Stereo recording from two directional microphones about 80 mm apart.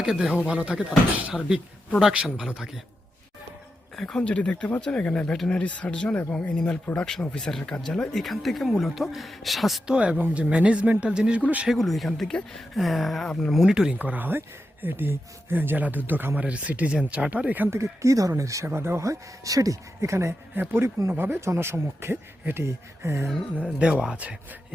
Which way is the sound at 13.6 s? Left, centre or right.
Centre.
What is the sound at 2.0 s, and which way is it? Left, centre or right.
Speech, centre.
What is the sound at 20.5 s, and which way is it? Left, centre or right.
Speech, right.